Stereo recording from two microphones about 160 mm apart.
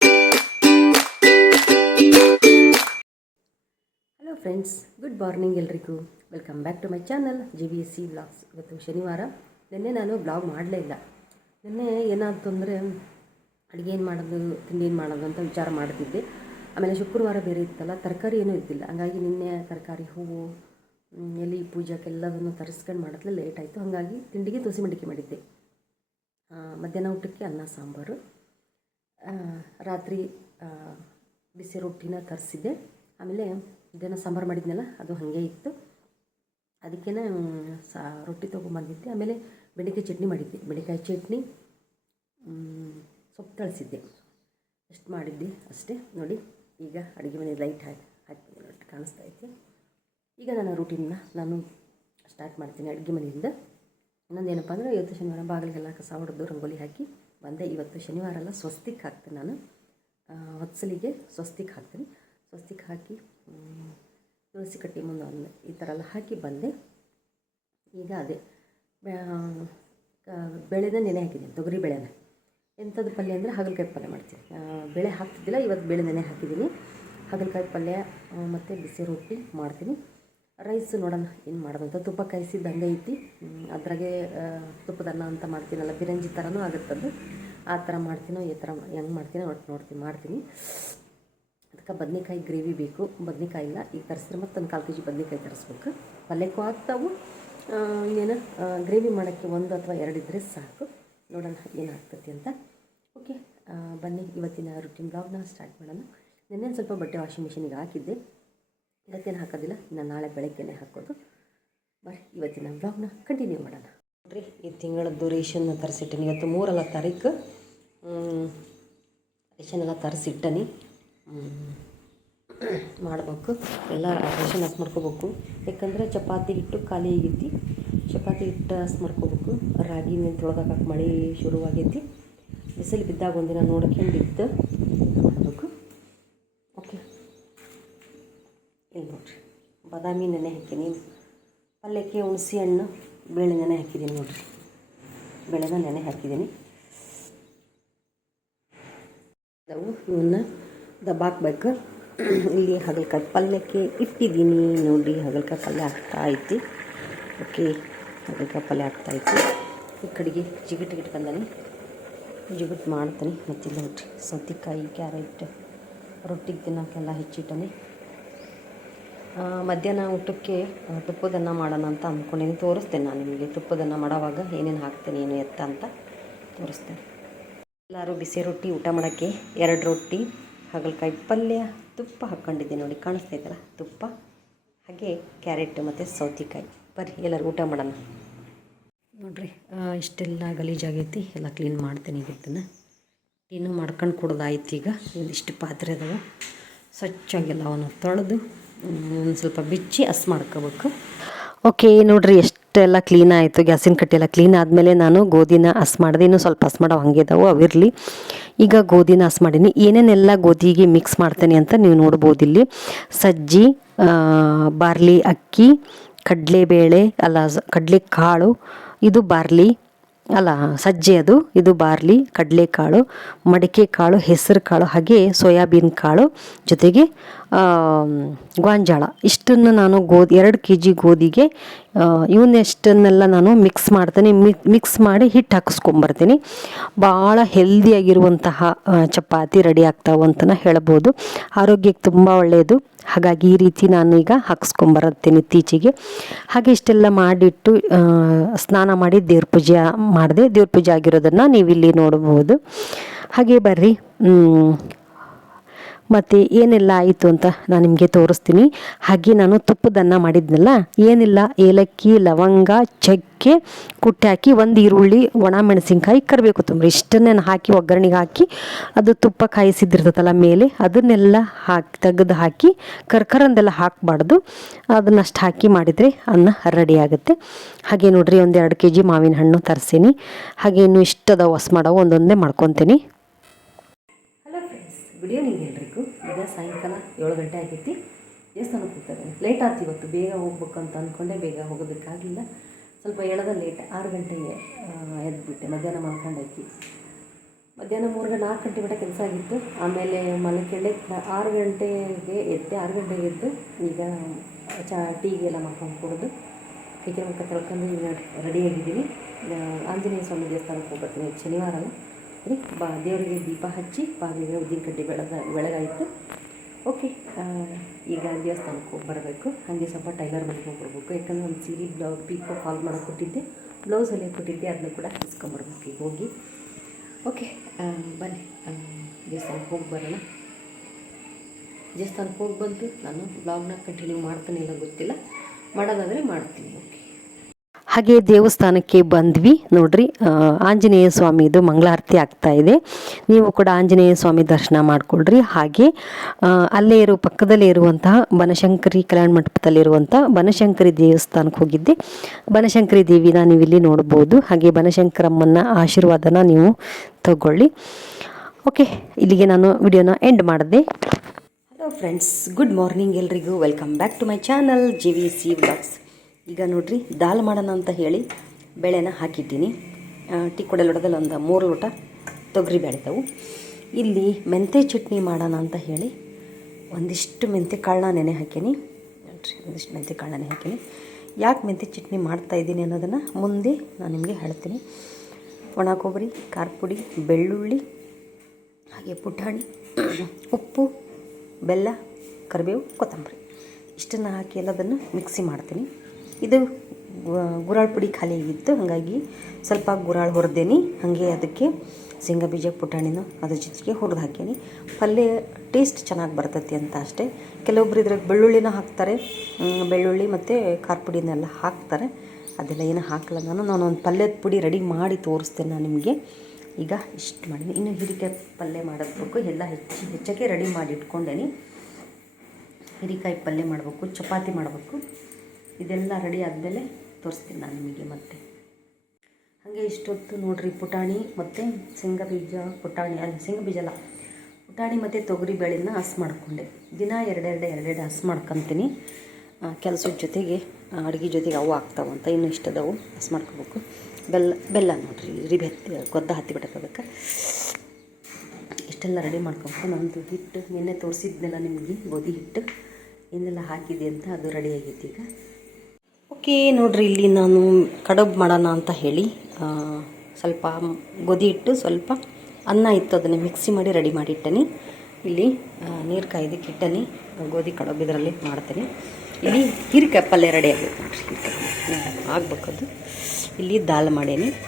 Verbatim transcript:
Hello friends, good morning ಎಲ್ರಿಗೂ. Welcome back to my channel G V C vlogs. ಇವತ್ತು ಶನಿವಾರ. ನಿನ್ನೆ ನಾನು ಬ್ಲಾಗ್ ಮಾಡಲೇ ಇಲ್ಲ. ನಿನ್ನೆ ಏನಾಯ್ತು ಅಂದರೆ ಅಡುಗೆ ಏನು ಮಾಡೋದು, ತಿಂಡಿ ಏನು ಮಾಡೋದು ಅಂತ ವಿಚಾರ ಮಾಡ್ತಿದ್ದೆ. ಆಮೇಲೆ ಶುಕ್ರವಾರ ಬೇರೆ ಇತ್ತಲ್ಲ, ತರಕಾರಿ ಏನೂ ಇದ್ದಿಲ್ಲ. ಹಾಗಾಗಿ ನಿನ್ನೆ ತರಕಾರಿ, ಹೂವು, ಎಲೆ ಪೂಜೆಗೆಲ್ಲವನ್ನು ತರಿಸ್ಕೊಂಡು ಮಾಡೋದ್ರಲ್ಲಿ ಲೇಟ್ ಆಯಿತು. ಹಾಗಾಗಿ ತಿಂಡಿಗೆ ದೋಸೆ ಮಡಿಕೆ ಮಾಡಿದ್ದೆ. ಮಧ್ಯಾಹ್ನ ಊಟಕ್ಕೆ ಅನ್ನ ಸಾಂಬಾರು, ರಾತ್ರಿ ಬಿಸಿ ರೊಟ್ಟಿನ ತರಿಸಿದ್ದೆ. ಆಮೇಲೆ ಇದನ್ನು ಸಾಂಬಾರು ಮಾಡಿದ್ನಲ್ಲ, ಅದು ಹಾಗೆ ಇತ್ತು. ಅದಕ್ಕೇ ಸಾ ರೊಟ್ಟಿ ತೊಗೊಂಬಂದಿದ್ದೆ. ಆಮೇಲೆ ಬೆಂಡೆಕಾಯಿ ಚಟ್ನಿ ಮಾಡಿದ್ದೆ. ಬೆಂಡೆಕಾಯಿ ಚಟ್ನಿ, ಸೊಪ್ಪು ತಳಿಸಿದ್ದೆ. ಅಷ್ಟು ಮಾಡಿದ್ದೆ ಅಷ್ಟೇ. ನೋಡಿ, ಈಗ ಅಡುಗೆ ಮನೆ ಲೈಟ್ ಹಾಕಿ ಹಾಕಿ ನೋಡಿ ಕಾಣಿಸ್ತಾ ಐತೆ. ಈಗ ನನ್ನ ರೂಟೀನ್ನ ನಾನು ಸ್ಟಾರ್ಟ್ ಮಾಡ್ತೀನಿ ಅಡುಗೆ ಮನೆಯಿಂದ. ಇನ್ನೊಂದೇನಪ್ಪ ಅಂದರೆ, ಇವತ್ತು ಶನಿವಾರ ಬಾಗಿಲಿಗೆಲ್ಲ ಕಸ ಹೊಡೆದು ರಂಗೋಲಿ ಹಾಕಿ ಬಂದೆ. ಇವತ್ತು ಶನಿವಾರ ಎಲ್ಲ ಸ್ವಸ್ತಿಕ್ ಹಾಕ್ತೀನಿ ನಾನು. ಹೊತ್ಸಲಿಗೆ ಸ್ವಸ್ತಿಕ್ ಹಾಕ್ತೀನಿ. ಸ್ವಸ್ತಿಕ್ ಹಾಕಿ ತುಳಸಿ ಕಟ್ಟಿ ಮುಂದೆ ಒಂದು ಈ ಥರ ಎಲ್ಲ ಹಾಕಿ ಬಂದೆ. ಈಗ ಅದೇ ಬೇಳೆನ ನೆನೆ ಹಾಕಿದ್ದೀನಿ, ತೊಗರಿ ಬೇಳೆನ. ಎಂಥದ್ದು ಪಲ್ಯ ಅಂದರೆ ಹಾಗಲಕಾಯಿ ಪಲ್ಯ ಮಾಡ್ತೀನಿ. ಬೇಳೆ ಹಾಕ್ತಿದ್ದಿಲ್ಲ, ಇವತ್ತು ಬೇಳೆ ನೆನೆ ಹಾಕಿದ್ದೀನಿ. ಹಾಗಲಕಾಯಿ ಪಲ್ಯ ಮತ್ತು ಬಿಸಿ ರೊಟ್ಟಿ ಮಾಡ್ತೀನಿ. ರೈಸ್ ನೋಡೋಣ ಏನು ಮಾಡೋದು ಅಂತ. ತುಪ್ಪ ಕಾಯಿಸಿದ್ದು ಹಂಗೆ ಐತಿ. ಅದ್ರಾಗೆ ತುಪ್ಪದನ್ನ ಅಂತ ಮಾಡ್ತೀನಲ್ಲ, ಬಿರಂಜಿ ಥರನೂ ಆಗುತ್ತದು. ಆ ಥರ ಮಾಡ್ತೀನೋ ಈ ಥರ ಹೆಂಗೆ ಮಾಡ್ತೀನೋ ಒಟ್ಟು ನೋಡ್ತೀನಿ ಮಾಡ್ತೀನಿ. ಅದಕ್ಕೆ ಬದನೆಕಾಯಿ ಗ್ರೇವಿ ಬೇಕು. ಬದನೆಕಾಯಿ ಇಲ್ಲ, ಈಗ ತರಿಸಿದ್ರೆ ಮತ್ತೊಂದು ಕಾಲು ಕೆ ಜಿ ಬದನೆಕಾಯಿ ತರಿಸ್ಬೇಕು. ಪಲ್ಯಕ್ಕೂ ಆಗ್ತಾವು. ಇನ್ನೇನು ಗ್ರೇವಿ ಮಾಡೋಕ್ಕೆ ಒಂದು ಅಥವಾ ಎರಡಿದ್ರೆ ಸಾಕು. ನೋಡೋಣ ಏನಾಗ್ತೈತಿ ಅಂತ. ಓಕೆ, ಬನ್ನಿ ಇವತ್ತಿನ ರುಟೀನ್ ಬ್ಲಾಗ್ನ ಸ್ಟಾರ್ಟ್ ಮಾಡೋಣ. ನೆನ್ನೆ ಸ್ವಲ್ಪ ಬಟ್ಟೆ ವಾಷಿಂಗ್ ಮಿಷಿನಿಗೆ ಹಾಕಿದ್ದೆ. ಇವತ್ತೇನು ಹಾಕೋದಿಲ್ಲ, ಇನ್ನು ನಾಳೆ ಬೆಳಗ್ಗೆನೇ ಹಾಕೋದು. ಬರ್ರಿ ಇವತ್ತಿನ ಬ್ಲಾಗ್ನ ಕಂಟಿನ್ಯೂ ಮಾಡೋಣ. ನೋಡಿರಿ, ಈ ತಿಂಗಳದ್ದು ರೇಷನ್ನ ತರಿಸಿಟ್ಟನಿ. ಇವತ್ತು ಮೂರಲ್ಲ ತಾರೀಕು ರೇಷನ್ ಎಲ್ಲ ತರಿಸಿಟ್ಟನಿ. ಮಾಡಬೇಕು ಎಲ್ಲ ರೇಷನ್ ಹಸ್ ಮಾಡ್ಕೋಬೇಕು. ಯಾಕಂದರೆ ಚಪಾತಿ ಹಿಟ್ಟು ಖಾಲಿ ಆಗೈತಿ. ಚಪಾತಿ ಹಿಟ್ಟು ಹಸ್ ಮಾಡ್ಕೋಬೇಕು. ರಾಗಿ ತೊಳ್ದಾಕಕ್ಕೆ ಮಳೆ ಶುರುವಾಗೈತಿ. ಬಿಸಿಲು ಬಿದ್ದಾಗ ಒಂದಿನ ನೋಡ್ಕೊಂಡಿದ್ದು ಮಾಡಬೇಕು. ಓಕೆ, ಇಲ್ಲಿ ನೋಡಿರಿ, ಬಾದಾಮಿ ನೆನೆ ಹಾಕೀನಿ. ಪಲ್ಯಕ್ಕೆ ಹುಣಸೆ ಹಣ್ಣು ಬೇಳೆ ನೆನೆ ಹಾಕಿದ್ದೀನಿ. ನೋಡಿರಿ, ಬೇಳೆನ ನೆನೆ ಹಾಕಿದ್ದೀನಿ. ಅವು ಇವನ್ನ ದಬ್ಬಾಕ್ಬೇಕು. ಇಲ್ಲಿ ಹಾಗಲಕಾಯಿ ಪಲ್ಯಕ್ಕೆ ಇಟ್ಟಿದ್ದೀನಿ. ನೋಡಿ, ಹಾಗಲಕಾಯಿ ಪಲ್ಯ ಆಗ್ತಾ ಐತಿ. ಓಕೆ, ಹಾಗಲಕಾಯಿ ಪಲ್ಯ ಆಗ್ತಾಯಿತ್ತು. ಈ ಕಡೆಗೆ ಜಿಗಿಟ್ ಇಟ್ಕೊಂಡನಿ, ಜಿಗಿಟ್ ಮಾಡ್ತೀನಿ. ಮತ್ತಿಲ್ಲ ನೋಡಿರಿ, ಸೌತೆಕಾಯಿ, ಕ್ಯಾರೆಟ್ ರೊಟ್ಟಿಗೆ ತಿನ್ನೋಕ್ಕೆಲ್ಲ ಹೆಚ್ಚಿಟ್ಟನಿ. ಮಧ್ಯಾಹ್ನ ಊಟಕ್ಕೆ ತುಪ್ಪದನ್ನ ಮಾಡೋಣ ಅಂತ ಅಂದ್ಕೊಂಡೇನಿ. ತೋರಿಸ್ತೇನೆ ನಾನು ನಿಮಗೆ ತುಪ್ಪದನ್ನ ಮಾಡೋವಾಗ ಏನೇನು ಹಾಕ್ತೇನೆ, ಏನು ಎತ್ತ ಅಂತ ತೋರಿಸ್ತೇನೆ. ಎಲ್ಲರೂ ಬಿಸಿ ರೊಟ್ಟಿ ಊಟ ಮಾಡೋಕ್ಕೆ ಎರಡು ರೊಟ್ಟಿ, ಹಾಗಲಕಾಯಿ ಪಲ್ಯ, ತುಪ್ಪ ಹಾಕ್ಕೊಂಡಿದ್ದೆ. ನೋಡಿ, ಕಾಣಿಸ್ತೈತಲ್ಲ ತುಪ್ಪ, ಹಾಗೆ ಕ್ಯಾರೆಟ್ ಮತ್ತು ಸೌತೆಕಾಯಿ. ಬರ್ರಿ ಎಲ್ಲರೂ ಊಟ ಮಾಡೋಣ. ನೋಡಿರಿ, ಇಷ್ಟೆಲ್ಲ ಗಲೀಜಾಗೈತಿ. ಎಲ್ಲ ಕ್ಲೀನ್ ಮಾಡ್ತೇನೆ ಈಗ. ಇದನ್ನು ಇನ್ನೂ ಮಾಡ್ಕೊಂಡು ಕೊಡೋದಾಯ್ತು. ಈಗ ಇದಿಷ್ಟು ಪಾತ್ರೆ ಅದಾವೆ. ಸ್ವಚ್ಛಾಗೆಲ್ಲ ಅವನ್ನ ತೊಳೆದು ಒಂದು ಸ್ವಲ್ಪ ಬಿಚ್ಚಿ ಹಸ್ ಮಾಡ್ಕೋಬೇಕು. ಓಕೆ, ನೋಡಿರಿ, ಎಷ್ಟೆಲ್ಲ ಕ್ಲೀನ್ ಆಯಿತು. ಗ್ಯಾಸಿನ ಕಟ್ಟೆ ಎಲ್ಲ ಕ್ಲೀನ್ ಆದಮೇಲೆ ನಾನು ಗೋಧಿನ ಹಸ್ ಮಾಡಿದೆ. ಇನ್ನೂ ಸ್ವಲ್ಪ ಹಸ್ ಮಾಡೋ ಹಂಗೆ ಇದಾವೆ, ಅವಿರಲಿ. ಈಗ ಗೋಧಿನ ಹಸ್ ಮಾಡೀನಿ. ಏನೇನೆಲ್ಲ ಗೋಧಿಗೆ ಮಿಕ್ಸ್ ಮಾಡ್ತೇನೆ ಅಂತ ನೀವು ನೋಡ್ಬೋದು. ಇಲ್ಲಿ ಸಜ್ಜಿ, ಬಾರ್ಲಿ ಅಕ್ಕಿ, ಕಡಲೆಬೇಳೆ ಅಲ್ಲ ಕಡಲೆಕಾಳು, ಇದು ಬಾರ್ಲಿ ಅಲ್ಲ ಸಜ್ಜೆ, ಅದು ಇದು ಬಾರ್ಲಿ, ಕಡಲೆಕಾಳು, ಮಡಿಕೆ ಕಾಳು, ಹೆಸರು ಕಾಳು, ಹಾಗೆ ಸೋಯಾಬೀನ್ ಕಾಳು, ಜೊತೆಗೆ ಗೋಂಜಾಳ. ಇಷ್ಟನ್ನು ನಾನು ಗೋಧಿ ಎರಡು ಕೆ ಜಿ ಗೋಧಿಗೆ ಇವನ್ನೆಷ್ಟನ್ನೆಲ್ಲ ನಾನು ಮಿಕ್ಸ್ ಮಾಡ್ತೀನಿ. ಮಿಕ್ಸ್ ಮಾಡಿ ಹಿಟ್ಟು ಹಾಕಿಸ್ಕೊಂಬರ್ತೀನಿ. ಭಾಳ ಹೆಲ್ದಿಯಾಗಿರುವಂತಹ ಚಪಾತಿ ರೆಡಿ ಆಗ್ತಾವೆ ಅಂತಲೇ ಹೇಳ್ಬೋದು. ಆರೋಗ್ಯಕ್ಕೆ ತುಂಬ ಒಳ್ಳೆಯದು. ಹಾಗಾಗಿ ಈ ರೀತಿ ನಾನು ಈಗ ಹಾಕಿಸ್ಕೊಂಬರ್ತೀನಿ ಇತ್ತೀಚೆಗೆ. ಹಾಗೆ ಇಷ್ಟೆಲ್ಲ ಮಾಡಿಟ್ಟು ಸ್ನಾನ ಮಾಡಿ ದೇವ್ರ ಪೂಜೆ ಮಾಡಿದೆ. ದೇವ್ರ ಪೂಜೆ ಆಗಿರೋದನ್ನು ನೀವಿಲ್ಲಿ ನೋಡ್ಬೋದು. ಹಾಗೆ ಬರ್ರಿ ಮತ್ತು ಏನೆಲ್ಲ ಆಯಿತು ಅಂತ ನಾನು ನಿಮಗೆ ತೋರಿಸ್ತೀನಿ. ಹಾಗೆ ನಾನು ತುಪ್ಪದನ್ನ ಮಾಡಿದ್ನಲ್ಲ, ಏನಿಲ್ಲ ಏಲಕ್ಕಿ, ಲವಂಗ, ಚಕ್ಕೆ ಕುಟ್ಟಿ ಹಾಕಿ, ಒಂದು ಈರುಳ್ಳಿ, ಒಣ ಮೆಣಸಿನ್ಕಾಯಿ, ಕರಿಬೇವು, ಕೊತ್ತಂಬರಿ ಇಷ್ಟನ್ನೇ ಹಾಕಿ ಒಗ್ಗರಣೆಗೆ ಹಾಕಿ, ಅದು ತುಪ್ಪ ಕಾಯಿಸಿದಿರ್ತದಲ್ಲ ಮೇಲೆ ಅದನ್ನೆಲ್ಲ ಹಾಕಿ ತೆಗೆದು ಹಾಕಿ, ಕರ್ಕರಂದೆಲ್ಲ ಹಾಕಬಾರ್ದು, ಅದನ್ನಷ್ಟು ಹಾಕಿ ಮಾಡಿದರೆ ಅನ್ನ ರೆಡಿ ಆಗುತ್ತೆ. ಹಾಗೆ ನೋಡ್ರಿ ಒಂದು ಎರಡು ಕೆ ಜಿ ಮಾವಿನ ಹಣ್ಣು ತರಿಸೀನಿ. ಹಾಗೆ ಇನ್ನು ಇಷ್ಟದ ಹೊಸ ಮಾಡವು ಒಂದೊಂದೇ ಮಾಡ್ಕೊತೀನಿ. ವಿಡಿಯೋ ನಿಮ್ಗೆ ಎಲ್ರಿಗೂ ಈಗ ಸಾಯಂಕಾಲ ಏಳು ಗಂಟೆ ಆಗೈತಿ. ದೇವಸ್ಥಾನಕ್ಕೆ ಹೋಗ್ತಾರೆ, ಲೇಟ್ ಆಯ್ತು ಇವತ್ತು, ಬೇಗ ಹೋಗ್ಬೇಕು ಅಂತ ಅಂದ್ಕೊಂಡೆ, ಬೇಗ ಹೋಗೋದಕ್ಕಾಗಲಿಲ್ಲ. ಸ್ವಲ್ಪ ಎಳದ ಲೇಟ್, ಆರು ಗಂಟೆಗೆ ಎದ್ದುಬಿಟ್ಟೆ. ಮಧ್ಯಾಹ್ನ ಮಾಡ್ಕೊಂಡಾಕಿ ಮಧ್ಯಾಹ್ನ ಮೂರು ಗಂಟೆ ನಾಲ್ಕು ಗಂಟೆ ಮಟ್ಟ ಕೆಲಸ ಆಗಿತ್ತು. ಆಮೇಲೆ ಮಲ್ಕೊಂಡೆ, ಆರು ಗಂಟೆಗೆ ಎದ್ದೆ. ಆರು ಗಂಟೆಗೆ ಎದ್ದು ಈಗ ಚಾ ಟೀಗೆಲ್ಲ ಮಾಡ್ಕೊಂಡು ಕೊಡೋದು, ಕೈಗೆ ಮುಖ ತೊಳ್ಕೊಂಡು ಈಗ ರೆಡಿಯಾಗಿದ್ದೀನಿ. ಆಂಜನೇಯ ಸ್ವಾಮಿ ದೇವಸ್ಥಾನಕ್ಕೆ ಹೋಗ್ಬರ್ತೀನಿ, ಶನಿವಾರ ಅಲ್ಲ ರೀ. ಬಾ ದೇವರಿಗೆ ದೀಪ ಹಚ್ಚಿ ಬಾಗಿಲಿಗೆ ಉದ್ದಿನ ಕಡ್ಡಿ ಬೆಳಗ ಬೆಳಗಾಯಿತು. ಓಕೆ, ಈಗ ದೇವಸ್ಥಾನಕ್ಕೆ ಹೋಗಿ ಬರಬೇಕು. ಹಾಗೆ ಸ್ವಲ್ಪ ಟೈಲರ್ ಮನೆಗೆ ಹೋಗ್ಬರ್ಬೇಕು, ಯಾಕಂದರೆ ಒಂದು ಸೀರೆ ಬ್ಲೌ ಪೀಕೋ ಕಾಲ್ ಮಾಡೋಕೆ ಕೊಟ್ಟಿದ್ದೆ, ಬ್ಲೌಸ್ ಹೊಲಿಯೋಕೆ ಕೊಟ್ಟಿದ್ದೆ, ಅದನ್ನು ಕೂಡ ಇಸ್ಕೊಂಬರ್ಬೇಕು ಈಗ ಹೋಗಿ. ಓಕೆ, ಬನ್ನಿ ದೇವಸ್ಥಾನಕ್ಕೆ ಹೋಗಿ ಬರೋಣ. ದೇವಸ್ಥಾನಕ್ಕೆ ಹೋಗಿ ಬಂದು ನಾನು ಬ್ಲಾಗ್ನ ಕಂಟಿನ್ಯೂ ಮಾಡ್ತಾನೆ ಇಲ್ಲ ಗೊತ್ತಿಲ್ಲ, ಮಾಡೋದಾದರೆ ಮಾಡ್ತೀನಿ. ಓಕೆ, ಹಾಗೆ ದೇವಸ್ಥಾನಕ್ಕೆ ಬಂದ್ವಿ. ನೋಡ್ರಿ ಆಂಜನೇಯ ಸ್ವಾಮಿದು ಮಂಗಳಾರತಿ ಆಗ್ತಾ ಇದೆ. ನೀವು ಕೂಡ ಆಂಜನೇಯ ಸ್ವಾಮಿ ದರ್ಶನ ಮಾಡಿಕೊಳ್ರಿ. ಹಾಗೆ ಅಲ್ಲೇ ಇರೋ ಪಕ್ಕದಲ್ಲೇ ಇರುವಂತಹ ಬನಶಂಕರಿ ಕಲ್ಯಾಣ ಮಂಟಪದಲ್ಲಿರುವಂಥ ಬನಶಂಕರಿ ದೇವಸ್ಥಾನಕ್ಕೆ ಹೋಗಿದ್ದೆ. ಬನಶಂಕರಿ ದೇವಿನ ನೀವು ಇಲ್ಲಿ ನೋಡ್ಬೋದು. ಹಾಗೆ ಬನಶಂಕರಮ್ಮನ ಆಶೀರ್ವಾದನ ನೀವು ತಗೊಳ್ಳಿ. ಓಕೆ, ಇಲ್ಲಿಗೆ ನಾನು ವಿಡಿಯೋನ ಎಂಡ್ ಮಾಡಿದೆ. ಹಲೋ ಫ್ರೆಂಡ್ಸ್, ಗುಡ್ ಮಾರ್ನಿಂಗ್ ಎಲ್ರಿಗೂ. Welcome back to my channel G V C vlogs. ಈಗ ನೋಡ್ರಿ ದಾಲ್ ಮಾಡೋಣ ಅಂತ ಹೇಳಿ ಬೇಳೆನ ಹಾಕಿದ್ದೀನಿ. ಟೀ ಕೊಡೆ ಲೋಟದಲ್ಲಿ ಒಂದು ಮೂರು ಲೋಟ ತೊಗರಿ ಬೇಳೆದವು. ಇಲ್ಲಿ ಮೆಂತ್ಯ ಚಟ್ನಿ ಮಾಡೋಣ ಅಂತ ಹೇಳಿ ಒಂದಿಷ್ಟು ಮೆಂತ್ಯ ಕಾಳನ್ನ ನೆನೆ ಹಾಕೀನಿ. ನೋಡ್ರಿ ಒಂದಿಷ್ಟು ಮೆಂತ್ಯ ಕಾಳನ್ನ ನೆನೆ ಹಾಕೀನಿ. ಯಾಕೆ ಮೆಂತ್ಯ ಚಟ್ನಿ ಮಾಡ್ತಾಯಿದ್ದೀನಿ ಅನ್ನೋದನ್ನು ಮುಂದೆ ನಾನು ನಿಮಗೆ ಹೇಳ್ತೀನಿ. ಒಣ ಕೊಬ್ಬರಿ, ಖಾರ ಪುಡಿ, ಬೆಳ್ಳುಳ್ಳಿ, ಹಾಗೆ ಪುಟಾಣಿ, ಉಪ್ಪು, ಬೆಲ್ಲ, ಕರಿಬೇವು, ಕೊತ್ತಂಬರಿ ಇಷ್ಟನ್ನು ಹಾಕಿ ಎಲ್ಲದನ್ನು ಮಿಕ್ಸಿ ಮಾಡ್ತೀನಿ. ಇದು ಗುರಾಳ್ ಪುಡಿ ಖಾಲಿ ಆಗಿತ್ತು, ಹಾಗಾಗಿ ಸ್ವಲ್ಪ ಗುರಾಳ್ ಹುರಿದೇನಿ. ಹಾಗೆ ಅದಕ್ಕೆ ಶೇಂಗಾ ಬೀಜ, ಪುಟಾಣಿನ ಅದ್ರ ಜೊತೆಗೆ ಹುರಿದು ಹಾಕೀನಿ. ಪಲ್ಯ ಟೇಸ್ಟ್ ಚೆನ್ನಾಗಿ ಬರ್ತೈತಿ ಅಂತ ಅಷ್ಟೇ. ಕೆಲವೊಬ್ರು ಇದ್ರಾಗ ಬೆಳ್ಳುಳ್ಳಿನ ಹಾಕ್ತಾರೆ, ಬೆಳ್ಳುಳ್ಳಿ ಮತ್ತು ಖಾರ ಪುಡಿನೆಲ್ಲ ಹಾಕ್ತಾರೆ. ಅದೆಲ್ಲ ಏನೂ ಹಾಕಲ್ಲ ನಾನು. ನಾನು ಒಂದು ಪಲ್ಯದ ಪುಡಿ ರೆಡಿ ಮಾಡಿ ತೋರಿಸ್ತೇನೆ ನಾನು ನಿಮಗೆ. ಈಗ ಇಷ್ಟು ಮಾಡೀನಿ. ಇನ್ನು ಹೀರೆಕಾಯಿ ಪಲ್ಯ ಮಾಡೋದಬೇಕು, ಎಲ್ಲ ಹೆಚ್ಚಿ ಹೆಚ್ಚಕ್ಕೆ ರೆಡಿ ಮಾಡಿ ಇಟ್ಕೊಂಡೇನಿ. ಹೀರೆಕಾಯಿ ಪಲ್ಯ ಮಾಡಬೇಕು, ಚಪಾತಿ ಮಾಡಬೇಕು. ಇದೆಲ್ಲ ರೆಡಿ ಆದಮೇಲೆ ತೋರಿಸ್ತೀನಿ ನಾನು ನಿಮಗೆ ಮತ್ತೆ. ಹಾಗೆ ಇಷ್ಟೊತ್ತು ನೋಡಿರಿ ಪುಟಾಣಿ ಮತ್ತು ಶೇಂಗಾ ಬೀಜ, ಪುಟಾಣಿ ಅಲ್ಲ ಶೇಂಗಾ ಬೀಜ ಅಲ್ಲ ಪುಟಾಣಿ ಮತ್ತು ತೊಗರಿ ಬೇಳೆನ ಹಸ್ ಮಾಡಿಕೊಂಡೆ. ದಿನ ಎರಡೆರಡು ಎರಡೆರಡು ಹಸ್ ಮಾಡ್ಕೊತೀನಿ. ಕೆಲಸದ ಜೊತೆಗೆ ಅಡುಗೆ ಜೊತೆಗೆ ಅವು ಆಗ್ತಾವಂತ, ಇನ್ನೂ ಇಷ್ಟದವು ಹಸ್ ಮಾಡ್ಕೋಬೇಕು. ಬೆಲ್ಲ ಬೆಲ್ಲ ನೋಡಿರಿ ರಿಬೆ ಹತ್ತಿ ಗೊದ್ದ ಹತ್ತಿ ಬಿಡೋದಕ್ಕೆ ಇಷ್ಟೆಲ್ಲ ರೆಡಿ ಮಾಡ್ಕೊಬೇಕು. ನಮ್ಮದು ಹಿಟ್ಟು ನಿನ್ನೆ ತೋರಿಸಿದ್ನೆಲ್ಲ ನಿಮಗೆ, ಗೋಧಿ ಹಿಟ್ಟು ಏನೆಲ್ಲ ಹಾಕಿದೆ ಅಂತ ಅದು ರೆಡಿ ಆಗೈತಿ ಈಗ. ಓಕೆ ನೋಡಿರಿ, ಇಲ್ಲಿ ನಾನು ಕಡುಬು ಮಾಡೋಣ ಅಂತ ಹೇಳಿ ಸ್ವಲ್ಪ ಗೋಧಿ ಹಿಟ್ಟು, ಸ್ವಲ್ಪ ಅನ್ನ ಇತ್ತು, ಅದನ್ನು ಮಿಕ್ಸಿ ಮಾಡಿ ರೆಡಿ ಮಾಡಿಟ್ಟನಿ. ಇಲ್ಲಿ ನೀರು ಕಾಯ್ದಕ್ಕೆ ಇಟ್ಟನಿ, ಗೋಧಿ ಕಡುಬು ಇದರಲ್ಲಿ ಮಾಡ್ತೀನಿ. ಇಲ್ಲಿ ಹೀರೆಕಾಯಿ ಪಲ್ಯ ರೆಡಿ ಆಗಬೇಕು ನೋಡಿರಿ, ಆಗಬೇಕದು. ಇಲ್ಲಿ ದಾಲ್ ಮಾಡೇನಿ.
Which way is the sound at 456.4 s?
Centre (ahead or behind).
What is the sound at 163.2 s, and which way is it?
A woman's voice, 5° left (ahead or behind).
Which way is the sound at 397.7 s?
5° left (ahead or behind).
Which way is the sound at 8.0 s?
20° left (ahead or behind).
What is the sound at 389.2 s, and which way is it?
Speech, 5° left (ahead or behind).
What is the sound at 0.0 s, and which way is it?
Music, 5° right (ahead or behind).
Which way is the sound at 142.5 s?
5° right (ahead or behind).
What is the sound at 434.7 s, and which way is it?
Speech, centre (ahead or behind).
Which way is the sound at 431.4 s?
5° left (ahead or behind).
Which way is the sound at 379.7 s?
5° left (ahead or behind).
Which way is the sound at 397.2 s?
15° left (ahead or behind).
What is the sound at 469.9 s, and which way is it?
A woman's voice, centre (ahead or behind).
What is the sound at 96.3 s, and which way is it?
Speech, 10° right (ahead or behind).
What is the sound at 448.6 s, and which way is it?
Dishes, centre (ahead or behind).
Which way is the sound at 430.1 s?
10° left (ahead or behind).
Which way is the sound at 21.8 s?
5° right (ahead or behind).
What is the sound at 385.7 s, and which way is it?
A woman's voice, centre (ahead or behind).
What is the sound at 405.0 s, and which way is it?
A woman's voice, 5° right (ahead or behind).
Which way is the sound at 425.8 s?
5° left (ahead or behind).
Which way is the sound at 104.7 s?
10° right (ahead or behind).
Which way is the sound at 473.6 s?
Centre (ahead or behind).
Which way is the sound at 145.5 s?
Centre (ahead or behind).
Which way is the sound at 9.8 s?
10° right (ahead or behind).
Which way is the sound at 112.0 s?
5° right (ahead or behind).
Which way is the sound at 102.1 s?
5° right (ahead or behind).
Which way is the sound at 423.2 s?
Centre (ahead or behind).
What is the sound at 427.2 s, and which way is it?
Speech, 5° left (ahead or behind).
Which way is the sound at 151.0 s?
10° left (ahead or behind).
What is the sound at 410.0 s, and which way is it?
A woman's voice, 5° right (ahead or behind).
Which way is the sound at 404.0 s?
15° left (ahead or behind).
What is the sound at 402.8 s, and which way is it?
A woman's voice, centre (ahead or behind).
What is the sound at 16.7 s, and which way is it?
Speech, 10° right (ahead or behind).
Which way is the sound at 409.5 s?
10° left (ahead or behind).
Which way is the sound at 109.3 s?
5° right (ahead or behind).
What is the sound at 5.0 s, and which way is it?
Speech, 10° right (ahead or behind).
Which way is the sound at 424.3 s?
15° left (ahead or behind).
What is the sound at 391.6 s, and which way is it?
A woman's voice, 5° left (ahead or behind).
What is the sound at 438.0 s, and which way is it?
Speech, centre (ahead or behind).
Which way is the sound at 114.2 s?
Centre (ahead or behind).